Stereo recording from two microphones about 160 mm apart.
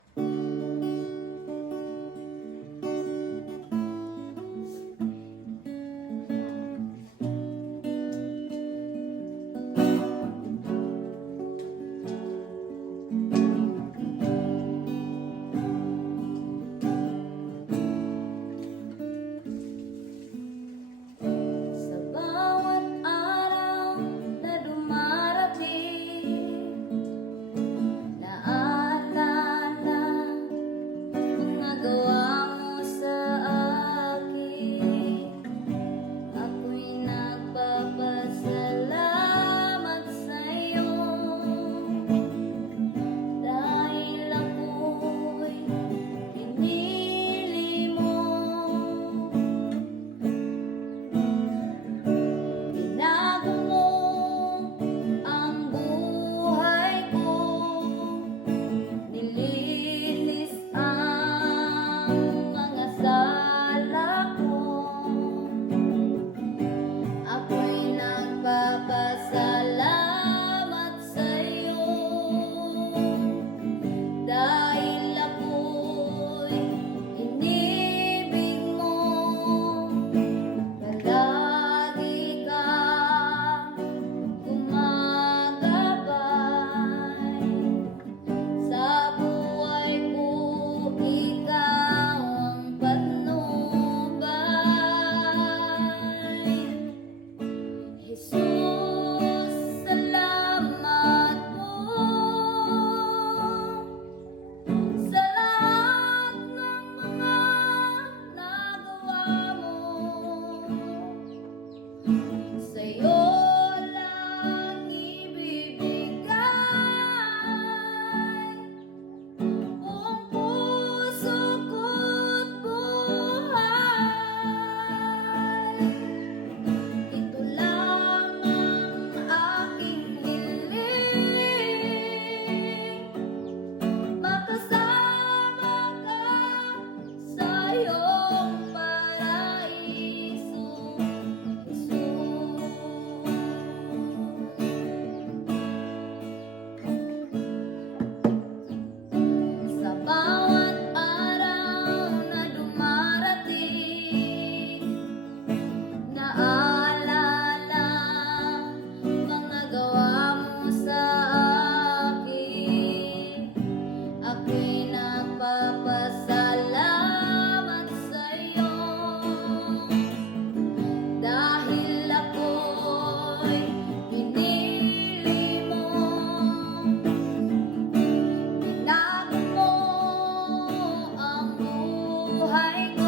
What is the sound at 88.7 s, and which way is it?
Music, 25° left (ahead or behind).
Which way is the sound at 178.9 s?
20° left (ahead or behind).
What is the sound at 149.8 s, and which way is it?
Music, 25° left (ahead or behind).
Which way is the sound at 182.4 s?
20° left (ahead or behind).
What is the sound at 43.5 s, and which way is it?
Music, 30° left (ahead or behind).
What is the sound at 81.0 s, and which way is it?
Music, 25° left (ahead or behind).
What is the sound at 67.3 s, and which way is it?
Music, 20° left (ahead or behind).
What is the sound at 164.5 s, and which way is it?
Music, 25° left (ahead or behind).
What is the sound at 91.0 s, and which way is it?
Music, 25° left (ahead or behind).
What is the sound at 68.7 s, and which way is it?
Music, 25° left (ahead or behind).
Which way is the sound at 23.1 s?
25° left (ahead or behind).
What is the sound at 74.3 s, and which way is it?
Music, 25° left (ahead or behind).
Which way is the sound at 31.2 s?
30° left (ahead or behind).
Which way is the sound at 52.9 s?
25° left (ahead or behind).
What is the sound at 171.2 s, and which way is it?
Music, 25° left (ahead or behind).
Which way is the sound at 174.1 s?
25° left (ahead or behind).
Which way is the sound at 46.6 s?
25° left (ahead or behind).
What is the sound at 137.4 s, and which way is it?
Music, 25° left (ahead or behind).